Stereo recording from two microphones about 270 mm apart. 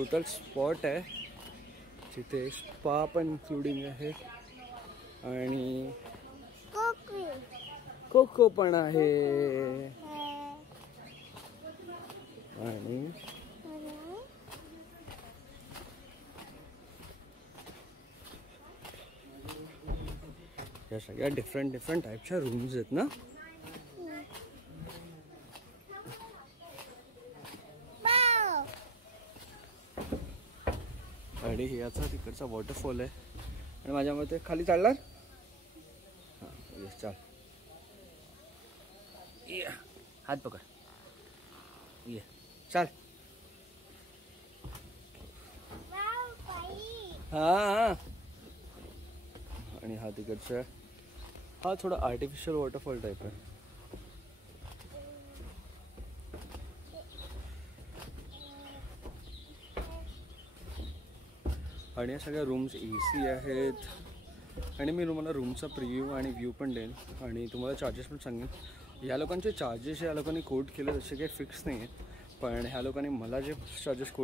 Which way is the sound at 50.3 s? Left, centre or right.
Centre.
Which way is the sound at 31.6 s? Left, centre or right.
Centre.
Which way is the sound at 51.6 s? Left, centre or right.
Centre.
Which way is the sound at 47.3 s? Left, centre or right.
Centre.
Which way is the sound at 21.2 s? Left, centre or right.
Centre.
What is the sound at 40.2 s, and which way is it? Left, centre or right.
Speech, centre.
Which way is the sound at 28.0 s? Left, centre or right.
Right.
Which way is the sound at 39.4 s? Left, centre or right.
Centre.